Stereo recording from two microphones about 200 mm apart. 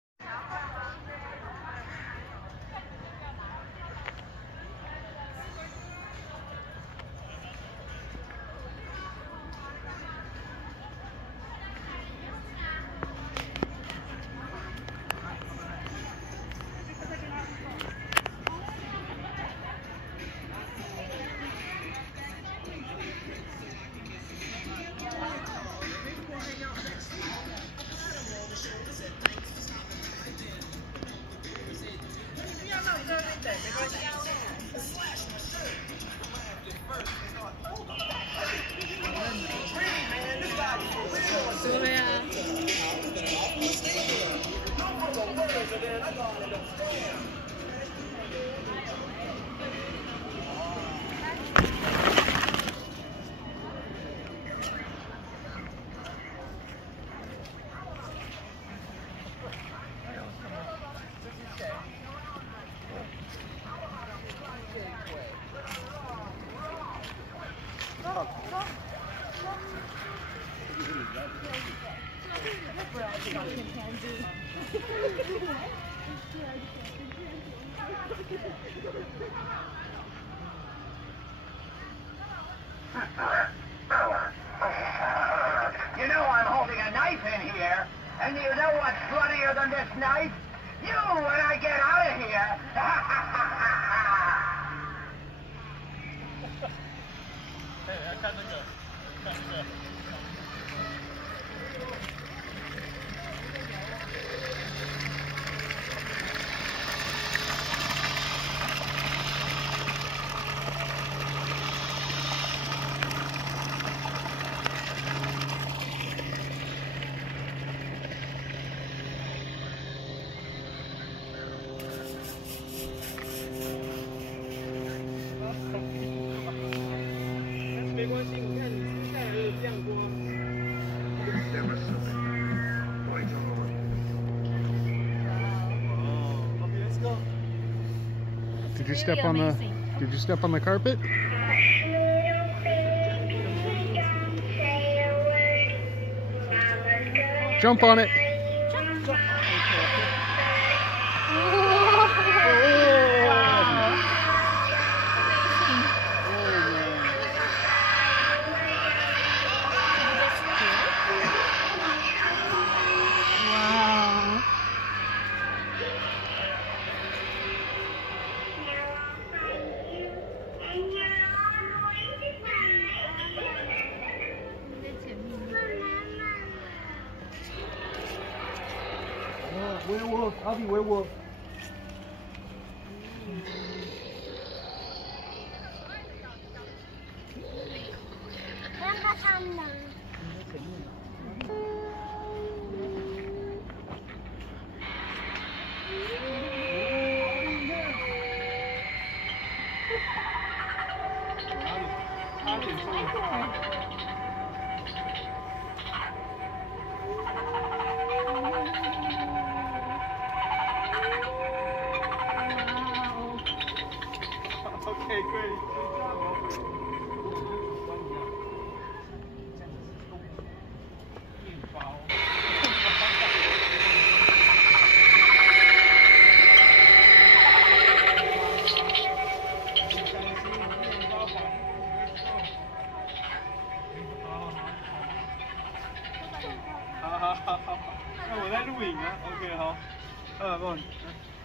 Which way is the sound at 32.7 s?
50° left (ahead or behind).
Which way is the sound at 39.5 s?
Centre (ahead or behind).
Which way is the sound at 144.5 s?
35° right (ahead or behind).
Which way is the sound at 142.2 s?
45° right (ahead or behind).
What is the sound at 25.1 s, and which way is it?
Music, 20° right (ahead or behind).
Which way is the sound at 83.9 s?
Centre (ahead or behind).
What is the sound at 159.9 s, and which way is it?
Neigh, centre (ahead or behind).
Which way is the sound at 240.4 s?
5° left (ahead or behind).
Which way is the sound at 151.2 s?
15° right (ahead or behind).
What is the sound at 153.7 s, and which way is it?
Music, centre (ahead or behind).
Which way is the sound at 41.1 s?
15° right (ahead or behind).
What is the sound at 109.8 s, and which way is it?
Engine, 5° right (ahead or behind).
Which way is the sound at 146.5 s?
35° right (ahead or behind).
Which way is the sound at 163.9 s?
40° right (ahead or behind).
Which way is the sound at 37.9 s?
Centre (ahead or behind).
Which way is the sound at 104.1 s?
5° left (ahead or behind).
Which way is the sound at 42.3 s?
40° right (ahead or behind).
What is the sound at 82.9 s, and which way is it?
Speech, centre (ahead or behind).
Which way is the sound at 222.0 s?
10° right (ahead or behind).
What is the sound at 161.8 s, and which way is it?
Music, 15° right (ahead or behind).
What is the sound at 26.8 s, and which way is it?
Music, 20° left (ahead or behind).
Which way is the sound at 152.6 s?
Centre (ahead or behind).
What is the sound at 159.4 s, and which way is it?
Music, 15° right (ahead or behind).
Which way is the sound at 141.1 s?
40° right (ahead or behind).